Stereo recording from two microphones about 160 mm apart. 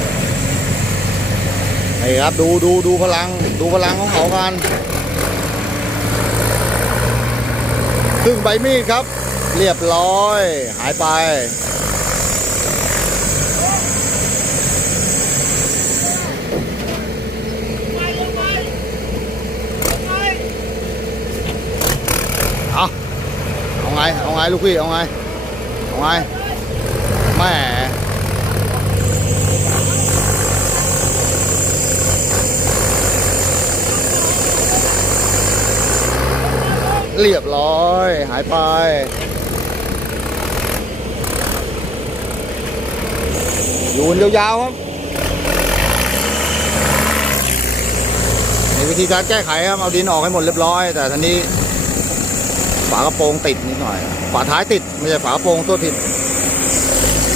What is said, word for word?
นี่ครับดูดูดูพลังดูพลังของเขากันซึ่งใบมีดครับเรียบร้อยหายไปเอาเอาไงเอาไงลูกพี่เอาไงเอาไงแม่เรียบร้อยหายไปอยู่ยาวๆครับในวิธีการแก้ไขครับเอาดินออกให้หมดเรียบร้อยแต่ทีนี้ฝากระโปรงติดนิดหน่อยฝาท้ายติดไม่ใช่ฝากระโปรงตัวผิด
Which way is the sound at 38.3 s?
15° right (ahead or behind).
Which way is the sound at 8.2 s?
Centre (ahead or behind).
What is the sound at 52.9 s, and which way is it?
Speech, 10° right (ahead or behind).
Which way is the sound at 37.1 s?
5° right (ahead or behind).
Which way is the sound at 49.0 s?
Centre (ahead or behind).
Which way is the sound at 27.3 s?
Centre (ahead or behind).